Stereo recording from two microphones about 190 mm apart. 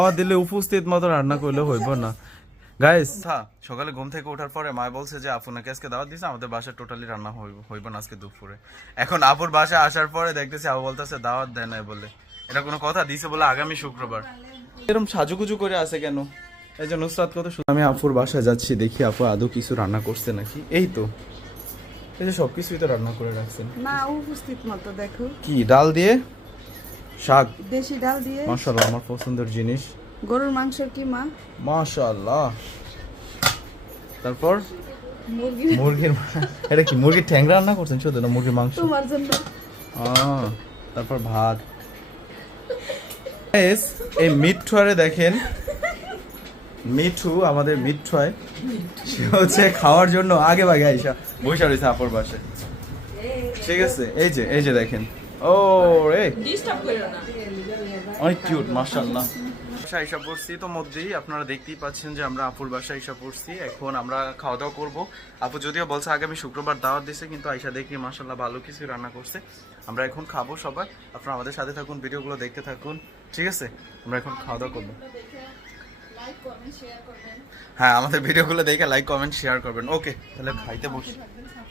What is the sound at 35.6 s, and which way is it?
Speech, 20° left (ahead or behind).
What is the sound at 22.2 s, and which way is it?
Speech, 15° left (ahead or behind).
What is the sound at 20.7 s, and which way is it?
Speech, 5° left (ahead or behind).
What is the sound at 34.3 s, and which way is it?
Speech, 10° left (ahead or behind).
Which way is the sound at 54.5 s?
5° left (ahead or behind).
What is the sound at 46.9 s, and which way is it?
Speech, 15° left (ahead or behind).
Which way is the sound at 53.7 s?
15° left (ahead or behind).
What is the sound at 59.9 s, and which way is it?
Speech, 10° right (ahead or behind).